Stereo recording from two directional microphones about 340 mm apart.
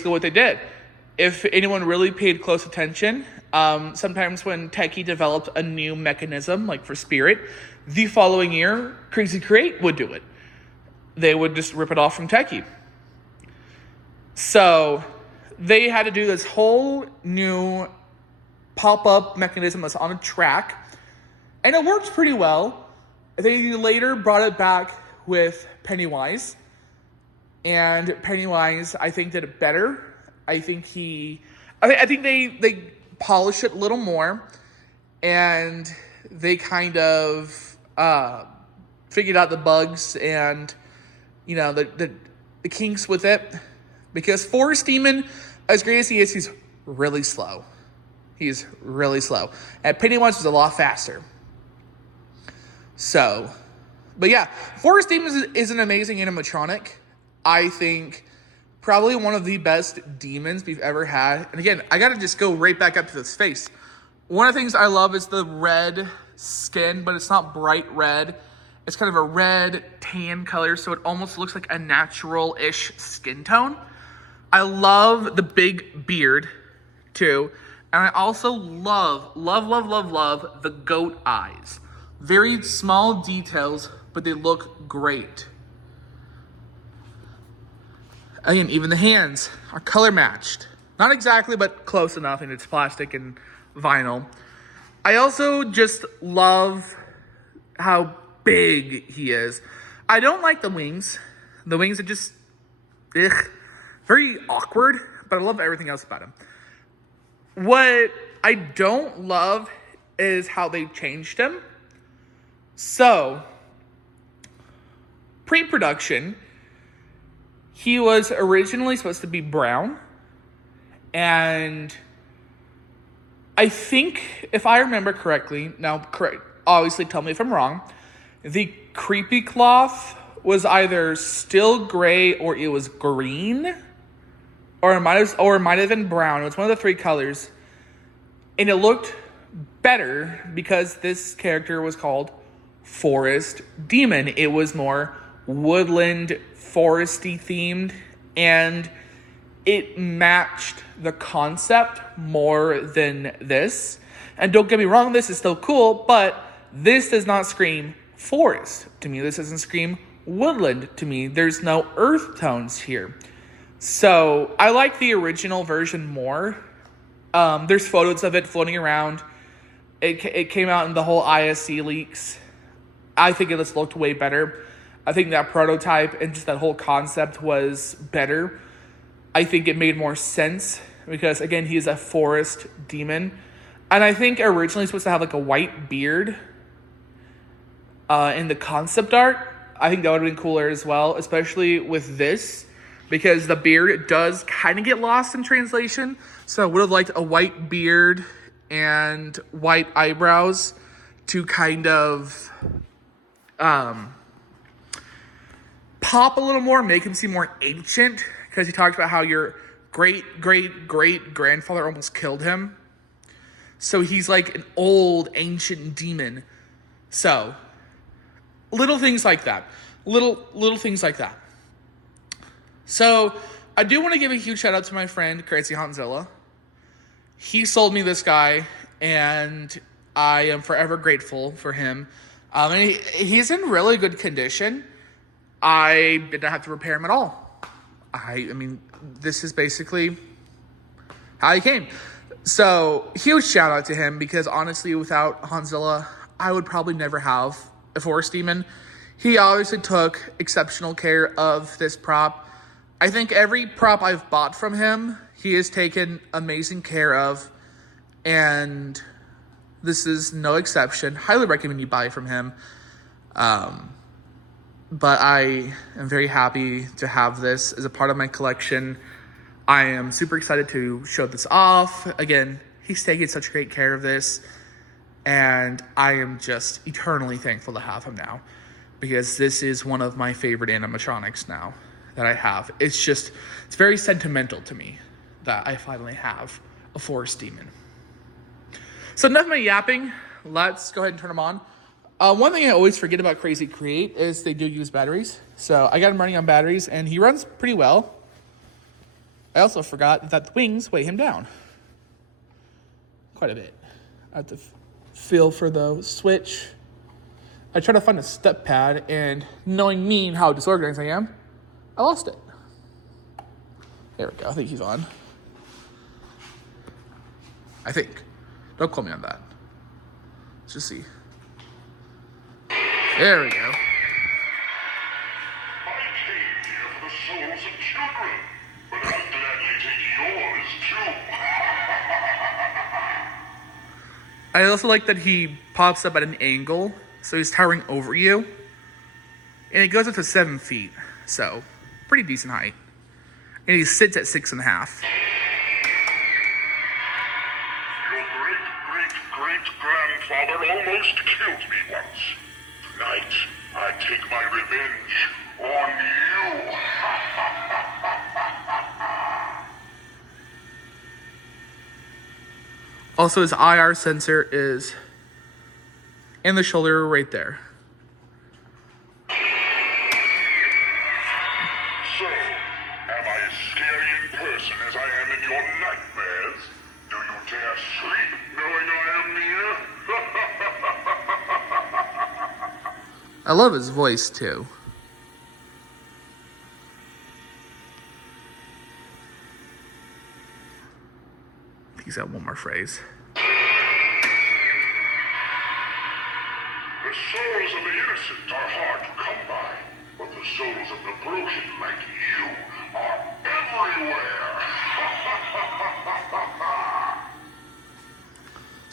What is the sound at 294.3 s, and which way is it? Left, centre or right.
A man's voice, right.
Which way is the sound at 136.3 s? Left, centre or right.
Centre.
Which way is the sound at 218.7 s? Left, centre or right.
Centre.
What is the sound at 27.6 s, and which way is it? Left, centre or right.
A man's voice, centre.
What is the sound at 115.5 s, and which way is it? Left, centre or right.
Speech, centre.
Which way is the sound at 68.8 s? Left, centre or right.
Centre.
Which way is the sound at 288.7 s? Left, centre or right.
Centre.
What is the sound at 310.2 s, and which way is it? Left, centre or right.
A woman's voice, centre.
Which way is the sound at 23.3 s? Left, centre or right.
Centre.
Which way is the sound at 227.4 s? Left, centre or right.
Centre.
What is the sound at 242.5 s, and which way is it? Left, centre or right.
A man's voice, centre.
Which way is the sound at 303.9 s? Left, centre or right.
Right.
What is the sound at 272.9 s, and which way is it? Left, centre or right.
Speech, centre.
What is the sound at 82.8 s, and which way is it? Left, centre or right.
Speech, centre.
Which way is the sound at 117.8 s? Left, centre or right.
Centre.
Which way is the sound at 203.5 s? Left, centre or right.
Centre.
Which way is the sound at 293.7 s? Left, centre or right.
Right.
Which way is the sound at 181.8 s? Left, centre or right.
Centre.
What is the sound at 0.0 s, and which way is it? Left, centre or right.
A man's voice, centre.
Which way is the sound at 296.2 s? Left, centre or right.
Right.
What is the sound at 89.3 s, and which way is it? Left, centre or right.
Speech, right.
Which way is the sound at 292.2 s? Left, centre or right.
Right.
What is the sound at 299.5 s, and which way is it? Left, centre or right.
Speech, right.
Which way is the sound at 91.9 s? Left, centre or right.
Centre.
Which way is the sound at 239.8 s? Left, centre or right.
Centre.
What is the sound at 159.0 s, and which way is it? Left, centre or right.
Speech, centre.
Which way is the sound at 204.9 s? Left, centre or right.
Centre.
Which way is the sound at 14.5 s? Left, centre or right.
Centre.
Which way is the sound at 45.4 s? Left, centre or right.
Centre.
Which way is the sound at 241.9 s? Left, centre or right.
Right.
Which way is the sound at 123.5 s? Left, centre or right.
Centre.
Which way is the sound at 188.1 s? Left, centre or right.
Centre.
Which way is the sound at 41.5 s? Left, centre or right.
Centre.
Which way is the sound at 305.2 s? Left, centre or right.
Right.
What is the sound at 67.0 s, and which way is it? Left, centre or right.
Speech, centre.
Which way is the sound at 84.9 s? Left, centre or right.
Centre.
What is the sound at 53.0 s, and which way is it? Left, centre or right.
Speech, centre.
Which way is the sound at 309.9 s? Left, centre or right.
Right.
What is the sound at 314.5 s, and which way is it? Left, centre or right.
Speech, right.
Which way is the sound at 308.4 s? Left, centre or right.
Right.